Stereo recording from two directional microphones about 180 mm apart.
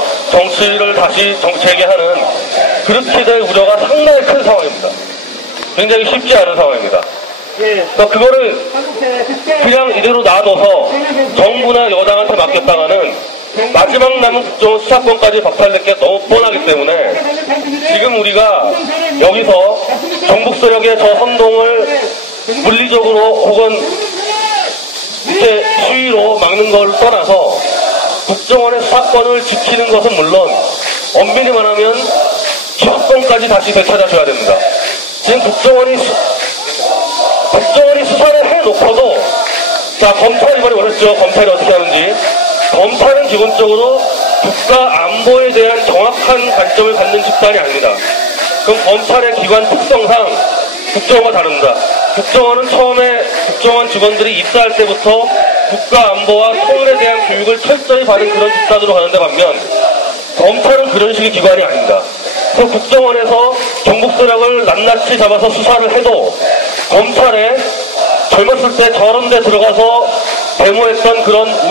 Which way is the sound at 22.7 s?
40° left (ahead or behind).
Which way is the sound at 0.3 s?
35° left (ahead or behind).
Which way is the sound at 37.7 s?
35° left (ahead or behind).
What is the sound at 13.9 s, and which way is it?
A man's voice, 35° left (ahead or behind).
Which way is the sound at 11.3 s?
35° left (ahead or behind).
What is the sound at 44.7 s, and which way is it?
A man's voice, 35° left (ahead or behind).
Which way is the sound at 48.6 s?
35° left (ahead or behind).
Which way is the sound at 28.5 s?
35° left (ahead or behind).